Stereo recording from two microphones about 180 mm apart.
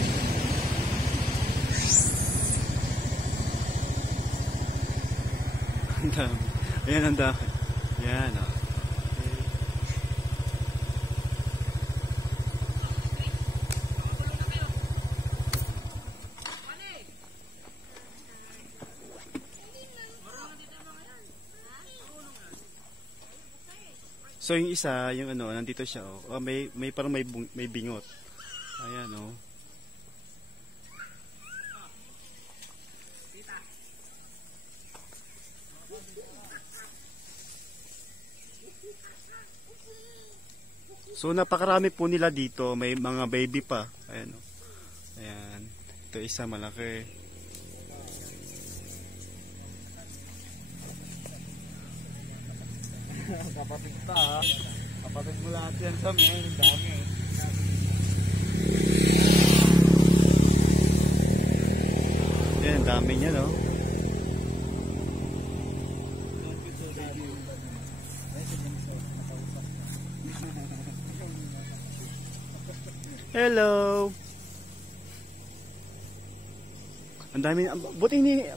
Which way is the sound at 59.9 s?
30° left (ahead or behind).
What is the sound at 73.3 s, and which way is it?
Speech, 5° right (ahead or behind).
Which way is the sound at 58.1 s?
70° right (ahead or behind).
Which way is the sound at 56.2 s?
70° right (ahead or behind).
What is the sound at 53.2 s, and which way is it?
Speech, 45° left (ahead or behind).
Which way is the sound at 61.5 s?
60° left (ahead or behind).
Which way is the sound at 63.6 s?
50° left (ahead or behind).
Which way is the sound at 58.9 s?
65° right (ahead or behind).